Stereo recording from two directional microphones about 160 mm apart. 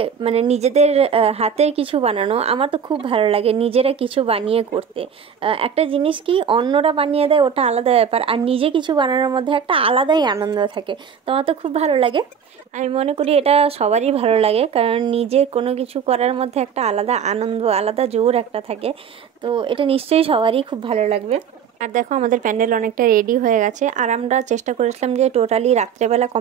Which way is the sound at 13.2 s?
40° right (ahead or behind).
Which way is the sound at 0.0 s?
40° right (ahead or behind).